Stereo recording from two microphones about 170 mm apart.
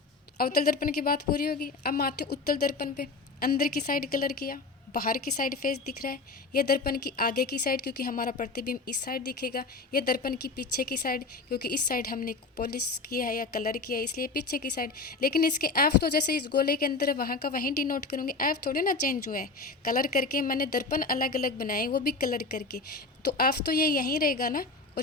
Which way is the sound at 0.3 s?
60° left (ahead or behind).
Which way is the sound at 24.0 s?
60° left (ahead or behind).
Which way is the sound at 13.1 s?
55° left (ahead or behind).